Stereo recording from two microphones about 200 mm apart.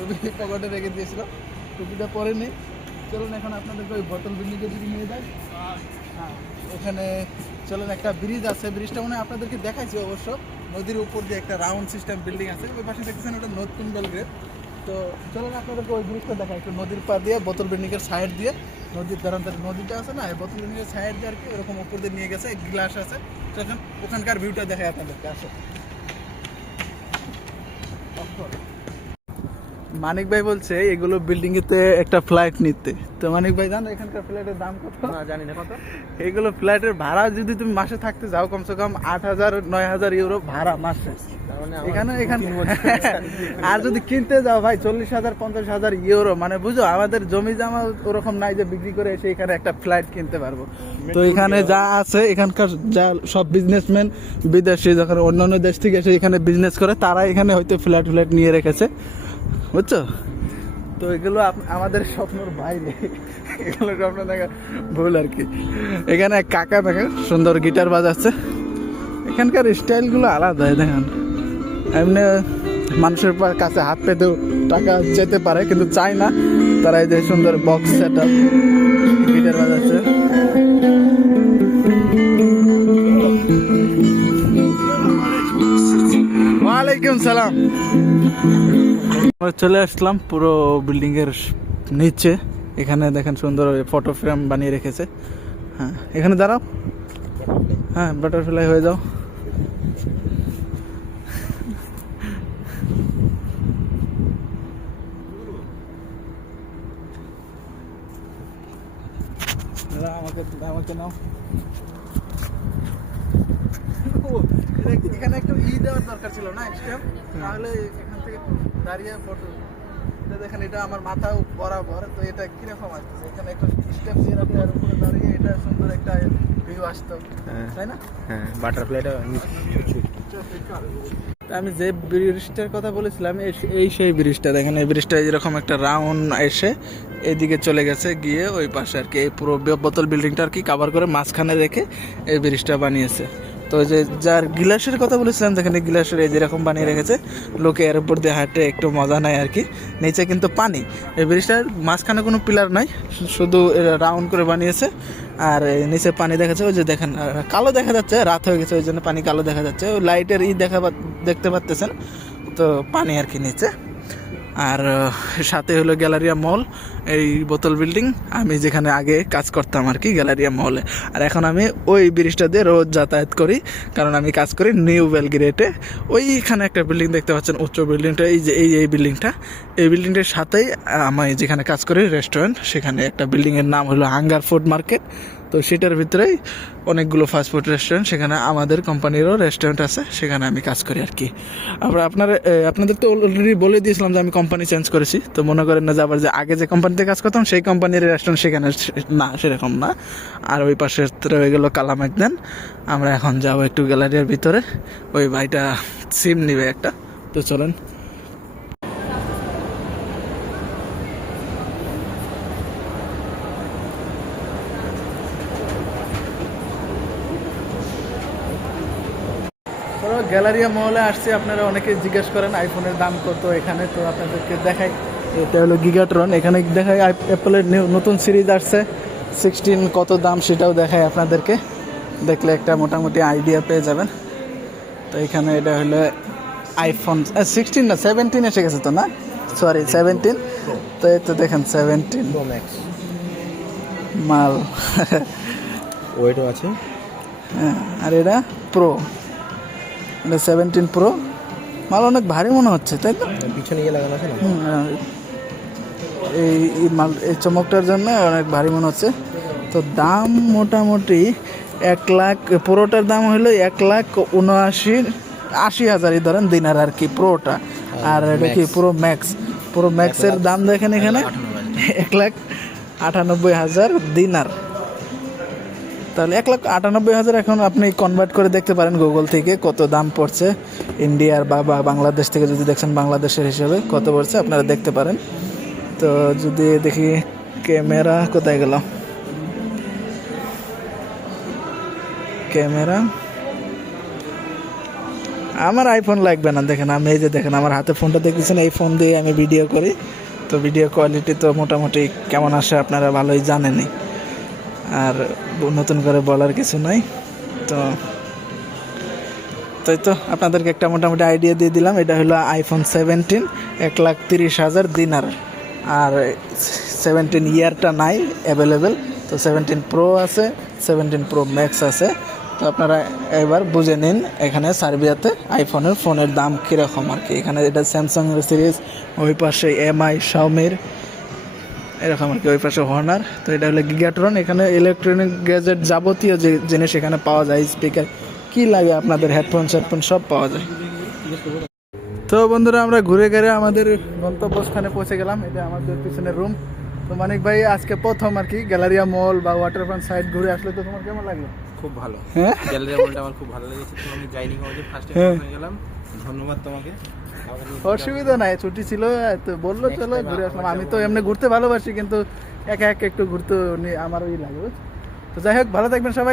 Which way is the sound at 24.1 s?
55° left (ahead or behind).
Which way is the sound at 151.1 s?
20° left (ahead or behind).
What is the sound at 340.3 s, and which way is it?
Speech, centre (ahead or behind).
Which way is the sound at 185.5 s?
55° left (ahead or behind).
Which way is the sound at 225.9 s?
Centre (ahead or behind).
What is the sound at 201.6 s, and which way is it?
A man's voice, 20° left (ahead or behind).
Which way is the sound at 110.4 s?
25° left (ahead or behind).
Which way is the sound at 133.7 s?
30° left (ahead or behind).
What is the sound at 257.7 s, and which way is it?
A man's voice, 15° left (ahead or behind).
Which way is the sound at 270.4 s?
Centre (ahead or behind).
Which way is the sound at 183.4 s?
30° left (ahead or behind).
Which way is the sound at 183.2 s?
10° left (ahead or behind).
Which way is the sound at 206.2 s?
10° left (ahead or behind).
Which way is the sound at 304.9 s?
10° left (ahead or behind).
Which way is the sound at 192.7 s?
50° left (ahead or behind).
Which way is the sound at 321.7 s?
20° left (ahead or behind).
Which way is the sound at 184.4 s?
40° left (ahead or behind).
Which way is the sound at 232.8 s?
5° left (ahead or behind).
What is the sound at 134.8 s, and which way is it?
Speech, 25° left (ahead or behind).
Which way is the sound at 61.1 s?
10° left (ahead or behind).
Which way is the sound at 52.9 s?
35° right (ahead or behind).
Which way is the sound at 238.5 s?
10° left (ahead or behind).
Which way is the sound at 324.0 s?
20° left (ahead or behind).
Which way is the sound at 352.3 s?
25° right (ahead or behind).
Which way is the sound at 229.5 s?
25° left (ahead or behind).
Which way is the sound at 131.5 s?
5° left (ahead or behind).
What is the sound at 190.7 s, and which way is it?
Speech, 30° left (ahead or behind).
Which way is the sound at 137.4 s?
10° left (ahead or behind).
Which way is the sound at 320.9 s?
5° left (ahead or behind).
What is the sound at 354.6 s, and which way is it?
Speech, 5° right (ahead or behind).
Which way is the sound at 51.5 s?
10° right (ahead or behind).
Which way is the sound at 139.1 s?
20° left (ahead or behind).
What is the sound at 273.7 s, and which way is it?
A man's voice, centre (ahead or behind).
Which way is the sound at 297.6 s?
10° left (ahead or behind).